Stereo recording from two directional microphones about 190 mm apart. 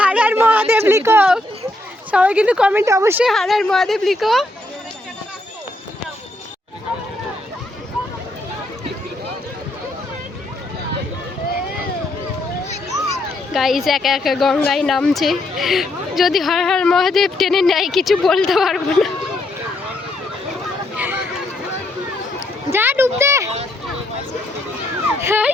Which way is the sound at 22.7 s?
10° right (ahead or behind).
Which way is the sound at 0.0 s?
5° right (ahead or behind).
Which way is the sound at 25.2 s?
10° right (ahead or behind).